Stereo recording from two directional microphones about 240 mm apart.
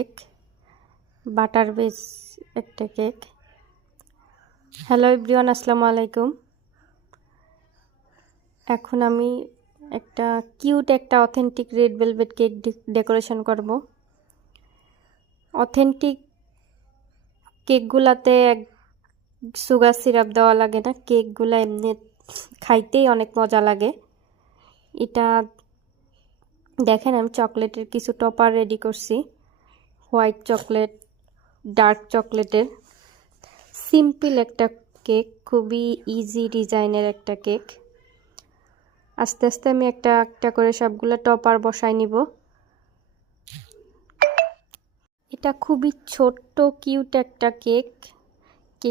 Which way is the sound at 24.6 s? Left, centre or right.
Right.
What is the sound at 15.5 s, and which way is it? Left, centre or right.
A woman's voice, right.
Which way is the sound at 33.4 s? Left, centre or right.
Centre.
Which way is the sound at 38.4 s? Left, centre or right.
Centre.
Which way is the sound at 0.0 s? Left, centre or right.
Right.